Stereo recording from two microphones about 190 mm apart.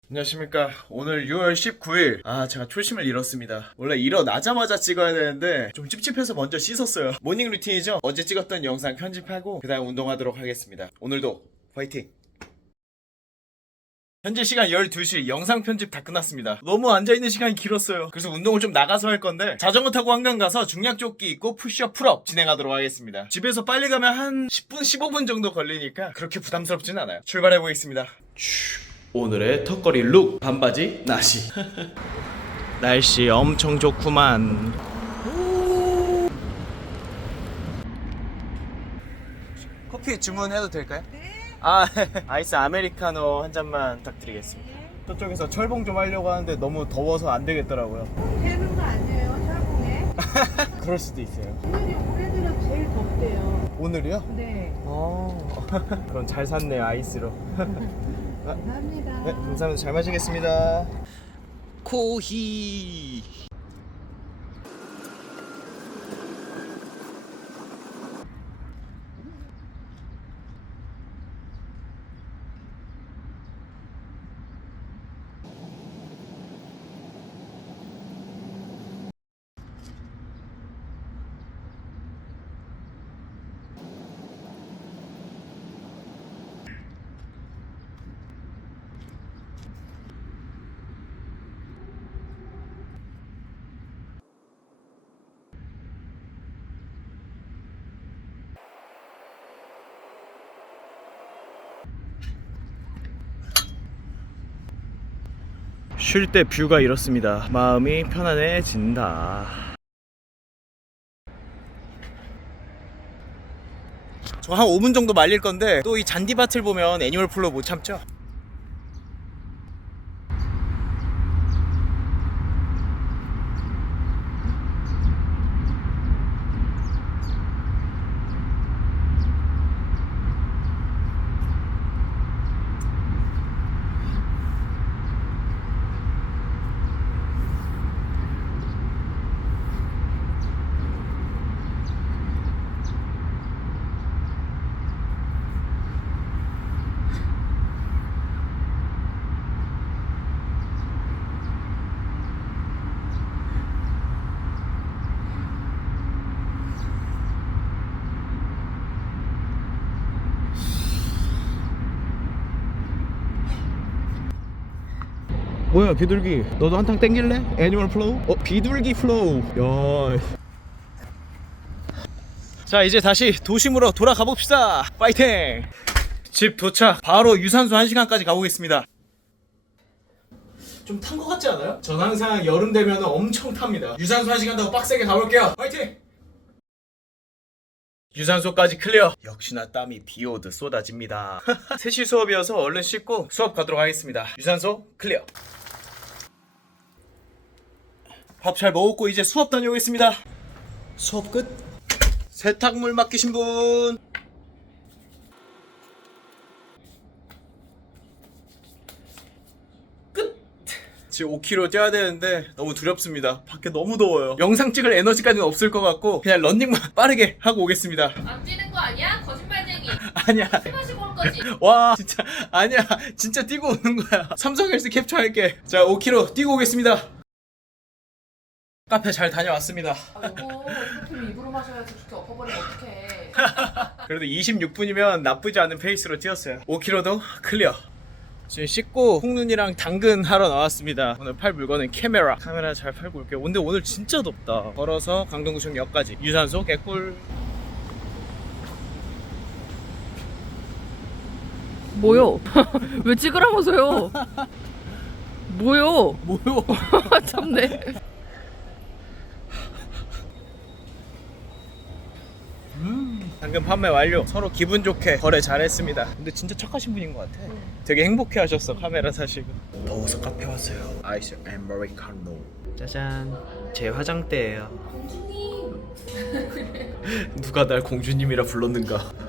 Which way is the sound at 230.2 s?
5° left (ahead or behind).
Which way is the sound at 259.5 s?
10° left (ahead or behind).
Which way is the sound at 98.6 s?
Centre (ahead or behind).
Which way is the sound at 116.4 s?
5° left (ahead or behind).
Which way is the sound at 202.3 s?
Centre (ahead or behind).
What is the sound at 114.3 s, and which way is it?
Speech, 5° left (ahead or behind).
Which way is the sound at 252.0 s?
10° left (ahead or behind).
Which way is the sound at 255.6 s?
10° left (ahead or behind).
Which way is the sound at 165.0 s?
10° right (ahead or behind).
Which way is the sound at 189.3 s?
30° left (ahead or behind).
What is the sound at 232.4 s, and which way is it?
Speech, 5° left (ahead or behind).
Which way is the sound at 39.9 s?
5° right (ahead or behind).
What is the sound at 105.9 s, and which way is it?
Speech, 5° left (ahead or behind).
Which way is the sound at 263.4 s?
10° left (ahead or behind).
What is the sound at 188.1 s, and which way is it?
Speech, 5° left (ahead or behind).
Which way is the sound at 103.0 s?
5° right (ahead or behind).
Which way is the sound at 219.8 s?
10° left (ahead or behind).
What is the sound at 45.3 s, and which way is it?
Speech, 10° right (ahead or behind).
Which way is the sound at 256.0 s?
10° left (ahead or behind).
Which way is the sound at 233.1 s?
10° left (ahead or behind).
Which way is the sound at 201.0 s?
30° left (ahead or behind).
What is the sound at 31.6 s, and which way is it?
Speech, 30° left (ahead or behind).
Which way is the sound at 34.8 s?
Centre (ahead or behind).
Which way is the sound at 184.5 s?
Centre (ahead or behind).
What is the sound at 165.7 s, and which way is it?
Speech, 5° left (ahead or behind).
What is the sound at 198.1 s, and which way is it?
Speech, 10° left (ahead or behind).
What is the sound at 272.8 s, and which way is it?
Speech, 5° left (ahead or behind).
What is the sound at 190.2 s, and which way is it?
Speech, 15° left (ahead or behind).